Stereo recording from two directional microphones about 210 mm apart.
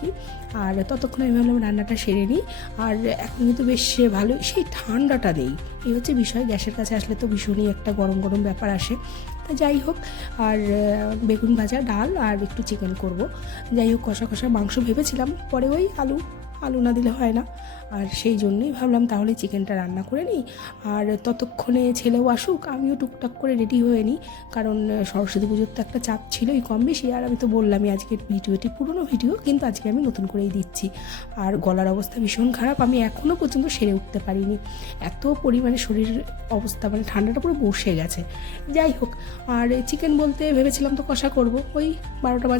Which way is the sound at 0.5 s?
45° left (ahead or behind).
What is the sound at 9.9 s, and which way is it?
A woman's voice, 45° left (ahead or behind).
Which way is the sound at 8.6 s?
45° left (ahead or behind).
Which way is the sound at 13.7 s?
45° left (ahead or behind).